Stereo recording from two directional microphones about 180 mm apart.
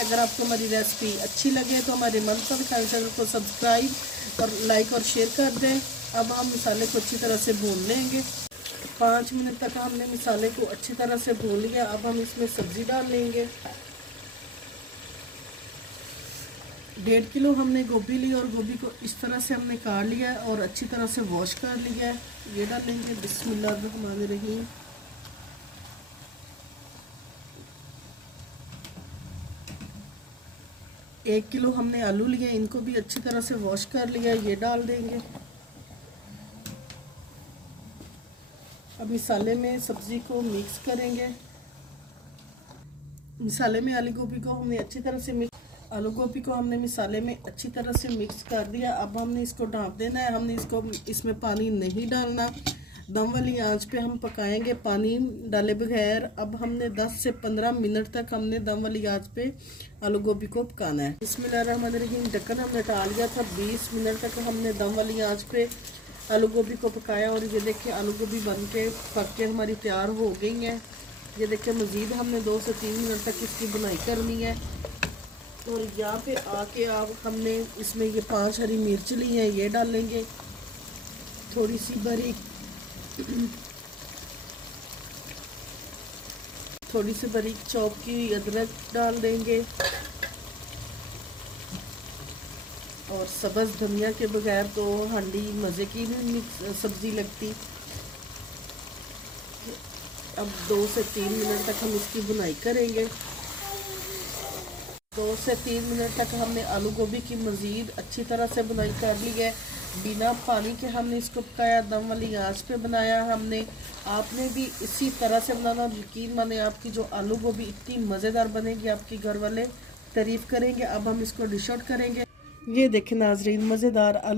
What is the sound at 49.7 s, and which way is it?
Speech, 60° left (ahead or behind).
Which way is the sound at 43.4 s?
65° right (ahead or behind).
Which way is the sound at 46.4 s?
55° left (ahead or behind).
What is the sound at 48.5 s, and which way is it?
Speech, 45° left (ahead or behind).